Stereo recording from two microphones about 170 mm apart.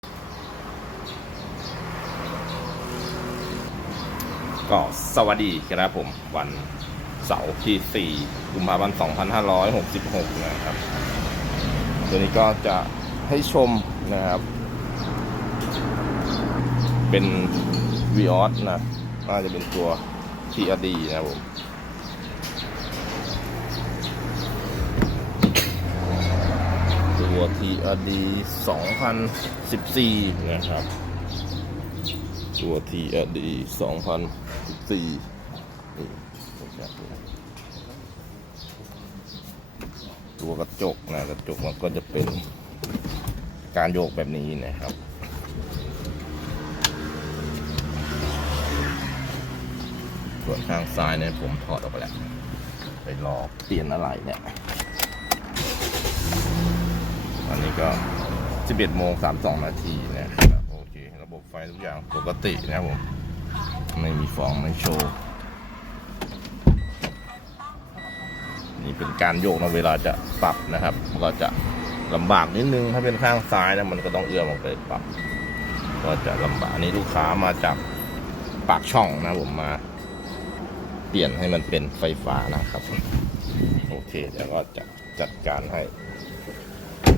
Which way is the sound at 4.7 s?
10° right (ahead or behind).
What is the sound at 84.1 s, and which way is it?
Speech, 50° right (ahead or behind).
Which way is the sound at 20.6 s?
Centre (ahead or behind).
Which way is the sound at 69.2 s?
Centre (ahead or behind).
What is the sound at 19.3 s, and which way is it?
Speech, 20° right (ahead or behind).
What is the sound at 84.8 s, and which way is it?
Speech, 20° right (ahead or behind).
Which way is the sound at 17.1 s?
5° right (ahead or behind).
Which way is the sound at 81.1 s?
5° right (ahead or behind).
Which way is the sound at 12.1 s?
15° right (ahead or behind).